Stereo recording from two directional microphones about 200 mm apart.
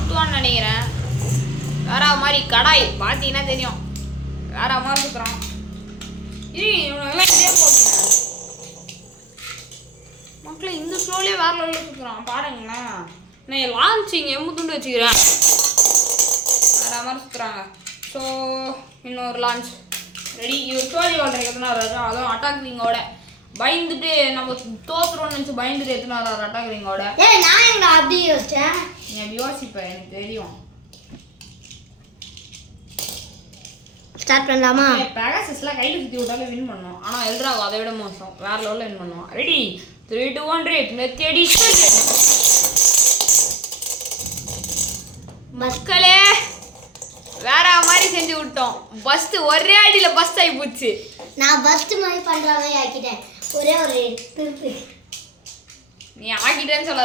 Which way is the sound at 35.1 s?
15° left (ahead or behind).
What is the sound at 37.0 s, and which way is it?
Speech, 5° left (ahead or behind).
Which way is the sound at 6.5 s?
Centre (ahead or behind).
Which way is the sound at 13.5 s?
Centre (ahead or behind).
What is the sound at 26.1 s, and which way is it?
Speech, 10° left (ahead or behind).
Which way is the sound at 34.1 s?
55° right (ahead or behind).